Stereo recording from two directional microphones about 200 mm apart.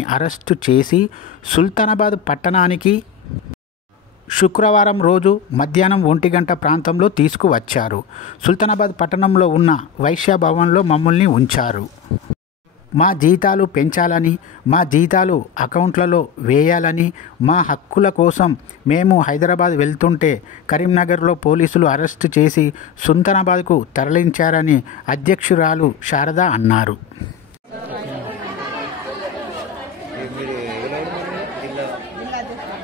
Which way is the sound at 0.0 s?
40° left (ahead or behind).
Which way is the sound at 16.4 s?
40° left (ahead or behind).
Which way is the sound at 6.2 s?
40° left (ahead or behind).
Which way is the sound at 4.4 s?
40° left (ahead or behind).